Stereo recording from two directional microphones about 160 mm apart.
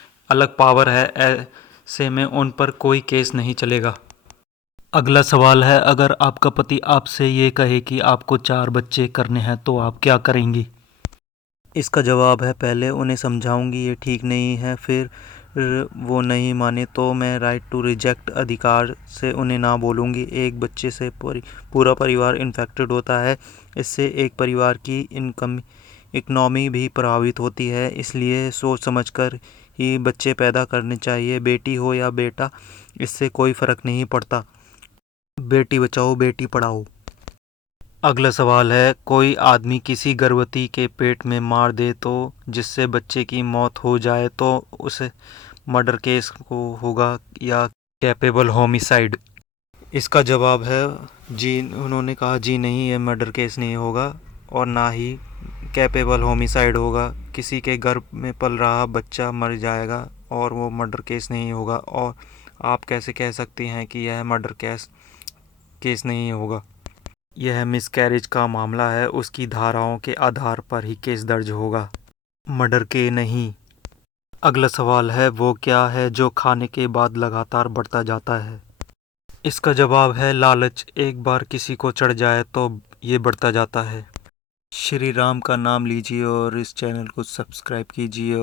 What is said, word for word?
अलग पावर है, ऐसे में उन पर कोई केस नहीं चलेगा। अगला सवाल है, अगर आपका पति आपसे ये कहे कि आपको चार बच्चे करने हैं तो आप क्या करेंगी? इसका जवाब है, पहले उन्हें समझाऊंगी ये ठीक नहीं है, फिर वो नहीं माने तो मैं राइट टू रिजेक्ट अधिकार से उन्हें ना बोलूँगी। एक बच्चे से पूरा परिवार इन्फेक्टेड होता है, इससे एक परिवार की इनकम इकनॉमी भी प्रभावित होती है, इसलिए सोच समझकर ही बच्चे पैदा करने चाहिए। बेटी हो या बेटा, इससे कोई फ़र्क नहीं पड़ता। बेटी बचाओ बेटी पढ़ाओ। अगला सवाल है, कोई आदमी किसी गर्भवती के पेट में मार दे तो जिससे बच्चे की मौत हो जाए तो उसे मर्डर केस को होगा या कैपेबल होमिसाइड? इसका जवाब है जी, उन्होंने कहा जी नहीं, ये मर्डर केस नहीं होगा और ना ही कैपेबल होमिसाइड होगा। किसी के गर्भ में पल रहा बच्चा मर जाएगा और वो मर्डर केस नहीं होगा। और आप कैसे कह सकती हैं कि यह मर्डर केस केस नहीं होगा? यह मिसकैरेज का मामला है, उसकी धाराओं के आधार पर ही केस दर्ज होगा, मर्डर के नहीं। अगला सवाल है, वो क्या है जो खाने के बाद लगातार बढ़ता जाता है? इसका जवाब है लालच। एक बार किसी को चढ़ जाए तो ये बढ़ता जाता है। श्री राम का नाम लीजिए और इस चैनल को सब्सक्राइब कीजिए।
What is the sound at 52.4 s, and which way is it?
Speech, 35° left (ahead or behind).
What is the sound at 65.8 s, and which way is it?
Speech, 25° left (ahead or behind).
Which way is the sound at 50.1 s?
30° left (ahead or behind).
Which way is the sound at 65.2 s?
20° left (ahead or behind).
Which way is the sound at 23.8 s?
60° left (ahead or behind).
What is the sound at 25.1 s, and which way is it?
Speech, 20° left (ahead or behind).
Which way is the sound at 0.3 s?
20° left (ahead or behind).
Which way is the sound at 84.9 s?
45° left (ahead or behind).